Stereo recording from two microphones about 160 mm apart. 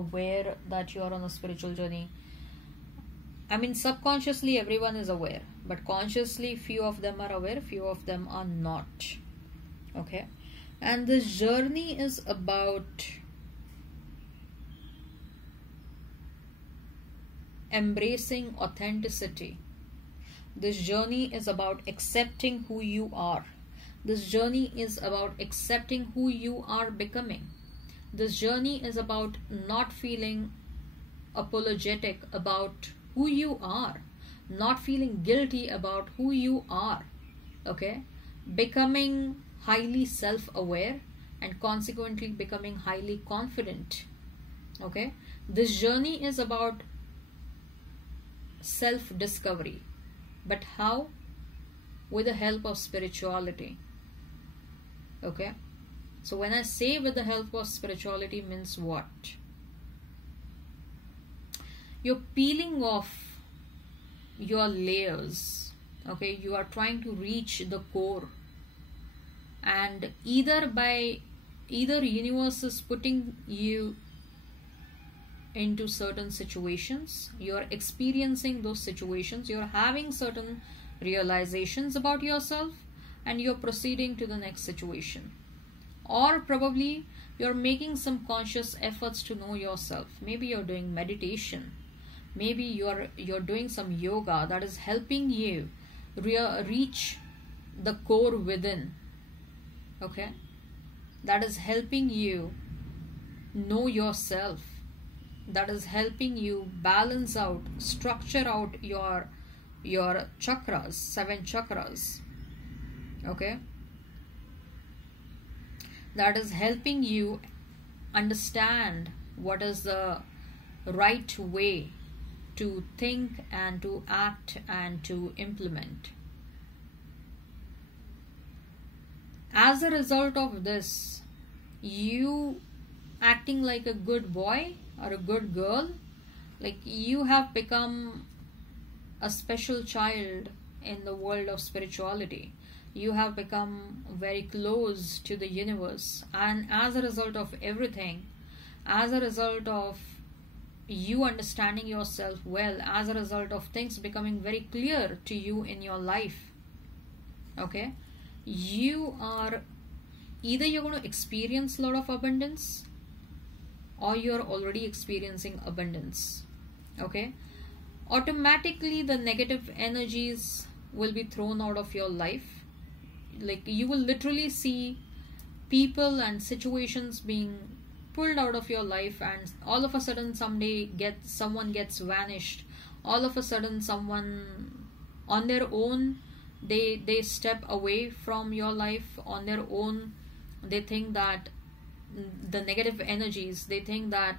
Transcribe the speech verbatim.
aware that you are on a spiritual journey. I mean, subconsciously everyone is aware, but consciously few of them are aware, few of them are not. Okay, and this journey is about embracing authenticity. This journey is about accepting who you are. This journey is about accepting who you are becoming. This journey is about not feeling apologetic about who you are, not feeling guilty about who you are, okay? Becoming highly self-aware and consequently becoming highly confident, okay? This journey is about self-discovery, but how? With the help of spirituality, okay? So when I say with the help of spirituality means what? You're peeling off your layers, okay? You are trying to reach the core, and either by either universe is putting you into certain situations, you're experiencing those situations, you're having certain realizations about yourself, and you're proceeding to the next situation. Or probably you're making some conscious efforts to know yourself. Maybe you're doing meditation. Maybe you're you're doing some yoga that is helping you re reach the core within. Okay? That is helping you know yourself. That is helping you balance out, structure out your your chakras, seven chakras. Okay? That is helping you understand what is the right way to think and to act and to implement. As a result of this, you acting like a good boy or a good girl, like you have become a special child in the world of spirituality. You have become very close to the universe, and as a result of everything, as a result of you understanding yourself well, as a result of things becoming very clear to you in your life, okay, you are either you're going to experience a lot of abundance, or you're already experiencing abundance. Okay, automatically the negative energies will be thrown out of your life. Like you will literally see people and situations being pulled out of your life, and all of a sudden someday get someone gets vanished. All of a sudden someone on their own, they they step away from your life on their own. They think that the negative energies, they think that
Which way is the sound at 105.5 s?
50° left (ahead or behind).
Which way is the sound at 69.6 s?
45° left (ahead or behind).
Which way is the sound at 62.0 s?
50° left (ahead or behind).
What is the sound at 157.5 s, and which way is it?
Speech, 45° left (ahead or behind).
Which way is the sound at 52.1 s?
50° left (ahead or behind).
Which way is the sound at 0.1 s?
45° left (ahead or behind).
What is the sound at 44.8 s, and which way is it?
A woman's voice, 45° left (ahead or behind).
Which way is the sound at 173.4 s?
50° left (ahead or behind).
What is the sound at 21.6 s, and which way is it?
A woman's voice, 45° left (ahead or behind).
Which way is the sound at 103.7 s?
45° left (ahead or behind).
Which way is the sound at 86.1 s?
45° left (ahead or behind).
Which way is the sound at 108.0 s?
45° left (ahead or behind).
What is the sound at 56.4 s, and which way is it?
A woman's voice, 45° left (ahead or behind).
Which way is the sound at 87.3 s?
50° left (ahead or behind).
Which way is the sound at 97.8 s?
45° left (ahead or behind).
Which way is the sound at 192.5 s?
45° left (ahead or behind).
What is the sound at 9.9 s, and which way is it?
A woman's voice, 45° left (ahead or behind).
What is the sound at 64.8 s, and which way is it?
A woman's voice, 45° left (ahead or behind).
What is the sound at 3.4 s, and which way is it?
Speech, 45° left (ahead or behind).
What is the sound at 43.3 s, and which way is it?
A woman's voice, 40° left (ahead or behind).